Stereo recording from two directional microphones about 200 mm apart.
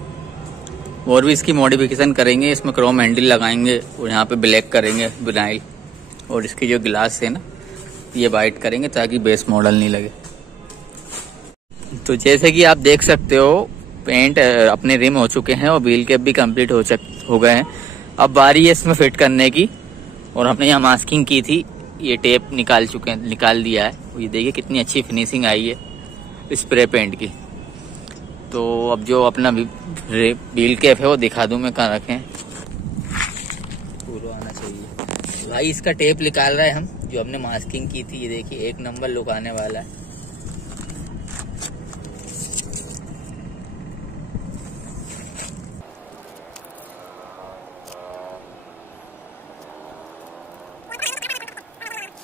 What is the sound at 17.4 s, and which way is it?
A man's voice, 15° right (ahead or behind).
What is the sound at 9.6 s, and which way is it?
Speech, 25° right (ahead or behind).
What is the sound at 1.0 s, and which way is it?
Speech, 5° right (ahead or behind).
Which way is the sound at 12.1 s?
5° right (ahead or behind).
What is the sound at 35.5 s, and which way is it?
Speech, 50° left (ahead or behind).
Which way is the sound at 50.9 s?
10° left (ahead or behind).